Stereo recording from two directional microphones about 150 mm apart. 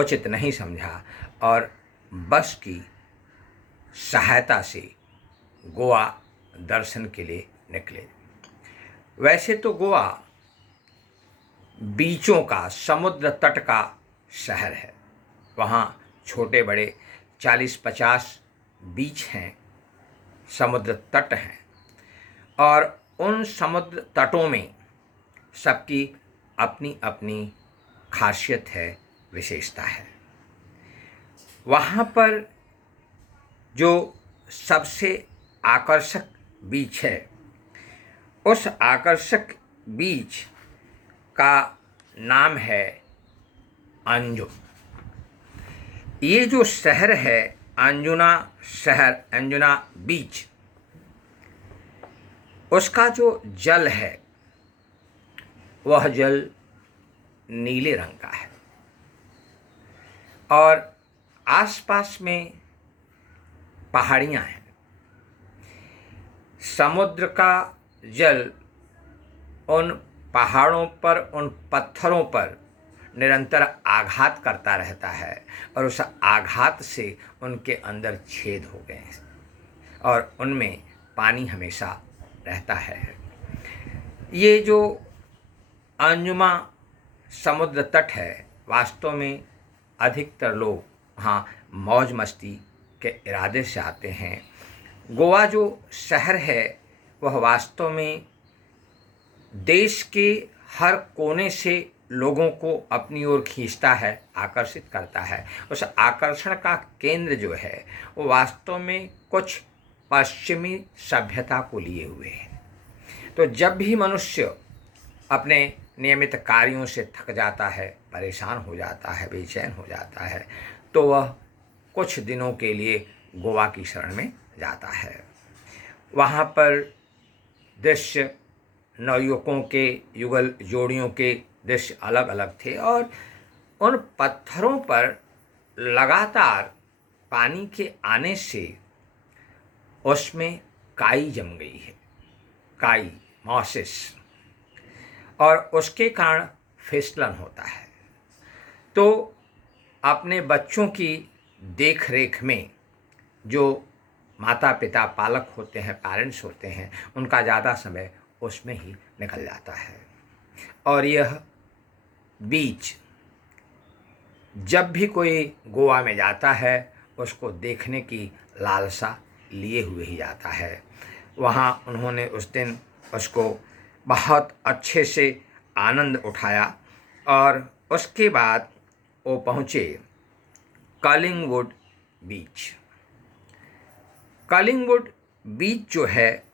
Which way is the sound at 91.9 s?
40° right (ahead or behind).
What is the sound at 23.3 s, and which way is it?
Speech, 40° right (ahead or behind).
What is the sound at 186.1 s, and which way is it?
Speech, 40° right (ahead or behind).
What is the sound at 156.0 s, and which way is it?
Speech, 40° right (ahead or behind).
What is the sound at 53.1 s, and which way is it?
Speech, 45° right (ahead or behind).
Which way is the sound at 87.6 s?
40° right (ahead or behind).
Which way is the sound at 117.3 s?
20° right (ahead or behind).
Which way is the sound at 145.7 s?
40° right (ahead or behind).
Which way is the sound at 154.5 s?
40° right (ahead or behind).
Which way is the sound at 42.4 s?
20° right (ahead or behind).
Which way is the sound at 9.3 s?
45° right (ahead or behind).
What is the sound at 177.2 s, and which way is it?
Speech, 40° right (ahead or behind).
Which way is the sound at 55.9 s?
45° right (ahead or behind).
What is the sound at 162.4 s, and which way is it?
Speech, 45° right (ahead or behind).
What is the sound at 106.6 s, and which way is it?
Speech, 45° right (ahead or behind).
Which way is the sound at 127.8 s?
45° right (ahead or behind).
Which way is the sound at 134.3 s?
40° right (ahead or behind).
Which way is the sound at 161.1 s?
45° right (ahead or behind).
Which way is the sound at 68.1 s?
40° right (ahead or behind).